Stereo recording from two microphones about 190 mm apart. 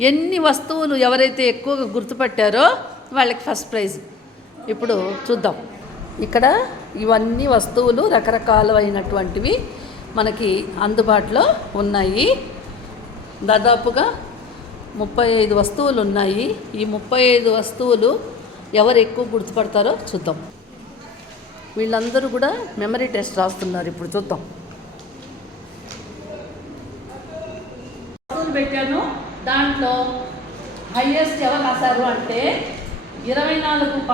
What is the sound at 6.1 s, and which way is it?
A woman's voice, 15° left (ahead or behind).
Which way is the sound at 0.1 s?
5° left (ahead or behind).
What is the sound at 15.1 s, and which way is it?
A woman's voice, 30° left (ahead or behind).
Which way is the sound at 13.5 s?
30° left (ahead or behind).